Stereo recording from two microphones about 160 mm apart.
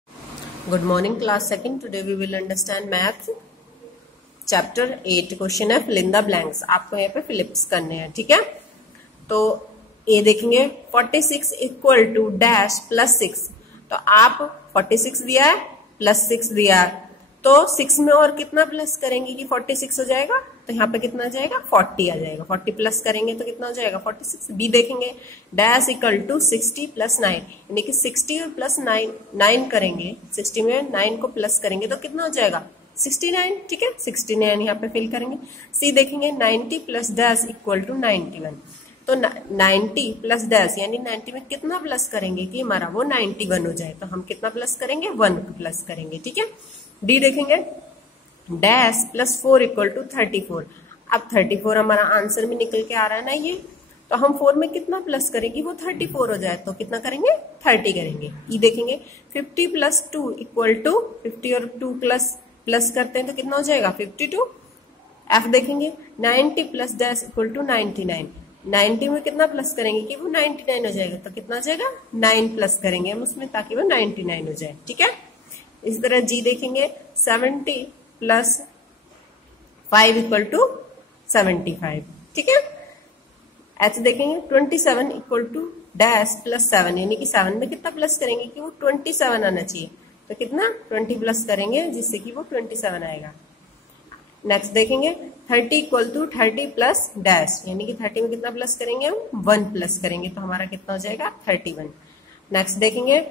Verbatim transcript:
Good morning, class second. Today we will understand math chapter eight. Question है fill in the blanks. आपको यहाँ पे Philips करने हैं, ठीक है? तो ये देखेंगे forty-six equal to dash plus six. तो आप forty-six दिया है प्लस सिक्स दिया है, तो सिक्स में और कितना प्लस करेंगे कि forty-six हो जाएगा? तो यहाँ पे कितना आ जाएगा? forty आ जाएगा. forty प्लस करेंगे तो कितना हो जाएगा? forty-six. बी देखेंगे dash equal to sixty plus nine, यानी कि sixty प्लस नाइन नाइन करेंगे, sixty में नाइन को प्लस करेंगे तो कितना हो जाएगा? sixty-nine. ठीक है, sixty-nine यहाँ पे फिल करेंगे. सी देखेंगे ninety plus dash equal to ninety-one. तो ninety प्लस डैश यानी ninety में कितना प्लस करेंगे कि हमारा वो ninety-one हो जाए, तो हम कितना प्लस करेंगे? one प्लस करेंगे. ठीक है. डी देखेंगे dash plus four equal to thirty four. अब थर्टी फोर हमारा आंसर में निकल के आ रहा है ना ये, तो हम फोर में कितना प्लस करेंगे वो थर्टी फोर हो जाए, तो कितना करेंगे? थर्टी करेंगे. ई देखेंगे fifty plus two equal to fifty और टू प्लस प्लस करते हैं तो कितना हो जाएगा? Fifty to. एफ देखेंगे ninety plus dash equal to ninety nine. Ninety में कितना प्लस करेंगे कि वो नाइन्टी नाइन हो जाएगा, तो कितना हो जाएगा? नाइन प्लस करेंगे हम उसमें ताकि वो नाइन्टी नाइन हो जाए. ठीक है. इसी तरह जी देखेंगे seventy plus five equal to seventy five. ठीक है. एच देखेंगे twenty seven equal to dash plus seven, यानी कि सेवन में कितना प्लस करेंगे कि वो ट्वेंटी सेवन आना चाहिए, तो कितना? ट्वेंटी प्लस करेंगे जिससे कि वो ट्वेंटी सेवन आएगा. नेक्स्ट देखेंगे thirty equal to thirty plus dash, यानी कि थर्टी में कितना प्लस करेंगे हम? वन प्लस करेंगे, तो हमारा कितना हो जाएगा? Thirty one. नेक्स्ट देखेंगे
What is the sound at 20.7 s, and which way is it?
A woman's voice, 20° left (ahead or behind).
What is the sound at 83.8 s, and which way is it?
A woman's voice, 20° left (ahead or behind).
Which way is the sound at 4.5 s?
20° left (ahead or behind).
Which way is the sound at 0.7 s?
20° left (ahead or behind).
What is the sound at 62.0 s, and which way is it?
A woman's voice, 20° left (ahead or behind).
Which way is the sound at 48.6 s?
15° left (ahead or behind).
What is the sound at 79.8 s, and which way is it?
A woman's voice, 15° left (ahead or behind).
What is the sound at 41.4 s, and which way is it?
A woman's voice, 15° left (ahead or behind).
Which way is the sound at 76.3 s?
15° left (ahead or behind).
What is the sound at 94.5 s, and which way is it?
A woman's voice, 20° left (ahead or behind).